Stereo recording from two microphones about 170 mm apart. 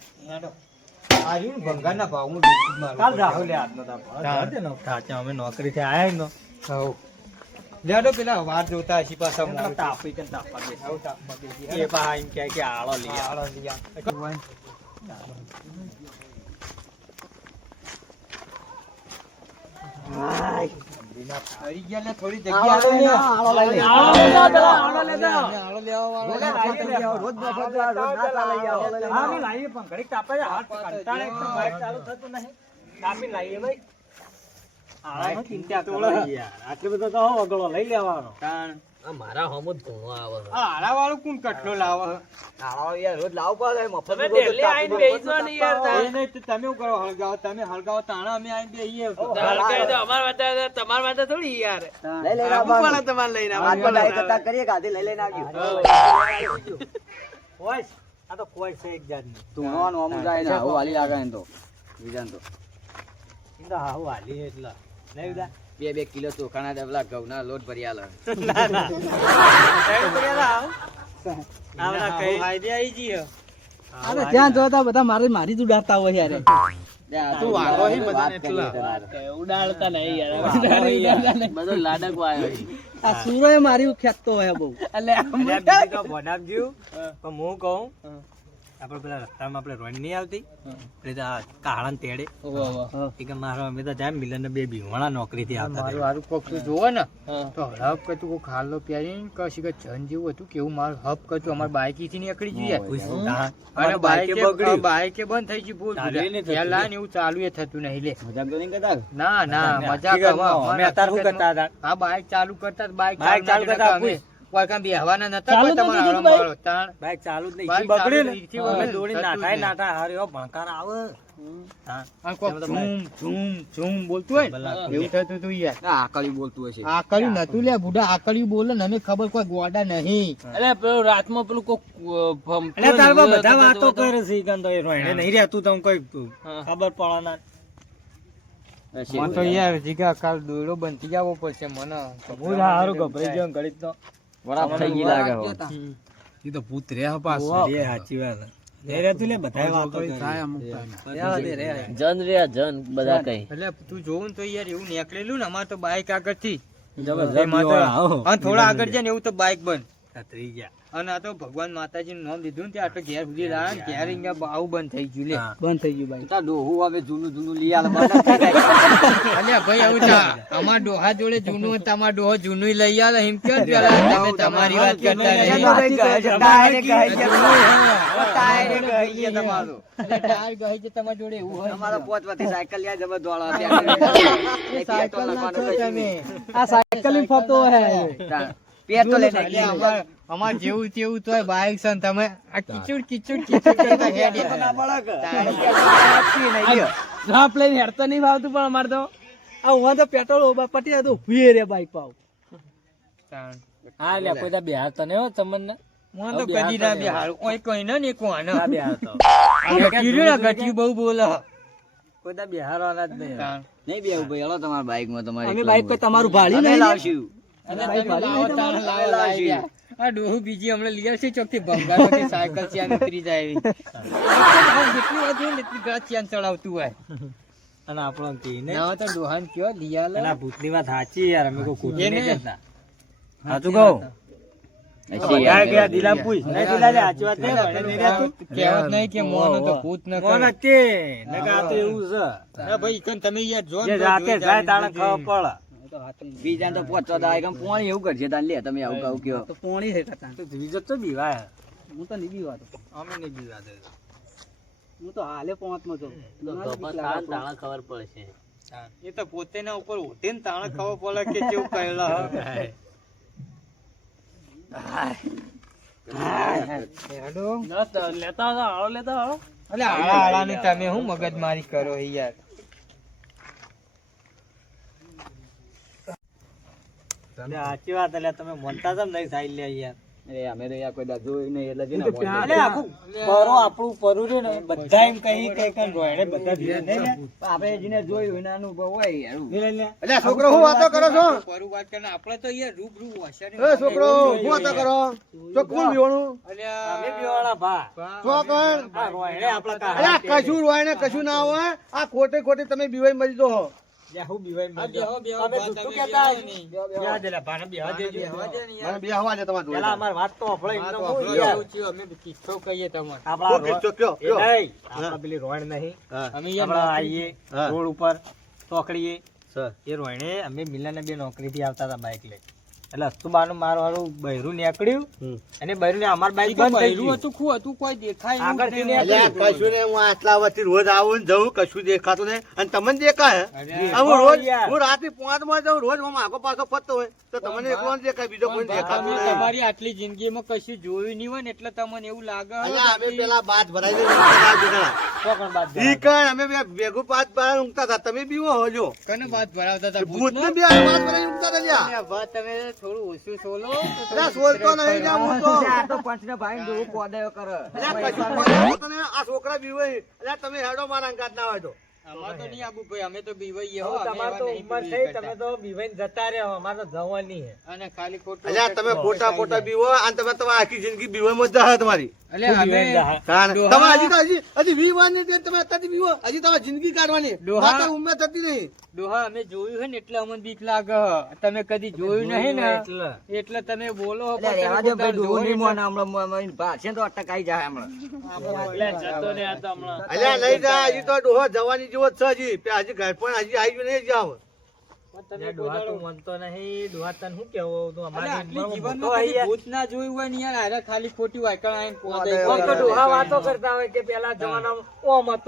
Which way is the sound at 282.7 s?
20° left (ahead or behind).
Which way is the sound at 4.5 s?
10° right (ahead or behind).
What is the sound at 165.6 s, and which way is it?
Speech, 50° left (ahead or behind).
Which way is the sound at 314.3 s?
15° left (ahead or behind).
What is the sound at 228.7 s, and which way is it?
Speech, 25° right (ahead or behind).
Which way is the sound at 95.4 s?
15° right (ahead or behind).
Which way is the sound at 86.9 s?
10° right (ahead or behind).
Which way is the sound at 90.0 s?
Centre (ahead or behind).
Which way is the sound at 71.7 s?
Centre (ahead or behind).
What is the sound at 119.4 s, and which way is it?
Speech, 15° right (ahead or behind).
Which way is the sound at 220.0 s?
65° left (ahead or behind).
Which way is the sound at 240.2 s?
65° right (ahead or behind).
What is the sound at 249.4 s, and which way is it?
Speech, 80° left.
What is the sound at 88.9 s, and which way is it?
Speech, 10° left (ahead or behind).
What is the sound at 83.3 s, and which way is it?
Speech, 55° left (ahead or behind).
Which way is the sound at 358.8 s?
10° right (ahead or behind).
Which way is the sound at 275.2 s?
15° left (ahead or behind).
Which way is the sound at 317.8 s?
10° left (ahead or behind).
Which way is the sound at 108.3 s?
25° right (ahead or behind).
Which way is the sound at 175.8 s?
5° left (ahead or behind).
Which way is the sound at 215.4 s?
40° left (ahead or behind).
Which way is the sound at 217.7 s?
35° left (ahead or behind).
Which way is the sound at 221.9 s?
30° left (ahead or behind).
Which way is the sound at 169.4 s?
90° left.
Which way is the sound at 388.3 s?
20° left (ahead or behind).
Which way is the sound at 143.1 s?
Centre (ahead or behind).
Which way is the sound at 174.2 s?
65° left (ahead or behind).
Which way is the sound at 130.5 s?
25° right (ahead or behind).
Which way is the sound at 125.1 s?
10° left (ahead or behind).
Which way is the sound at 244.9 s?
5° left (ahead or behind).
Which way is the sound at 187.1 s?
30° left (ahead or behind).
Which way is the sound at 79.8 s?
35° right (ahead or behind).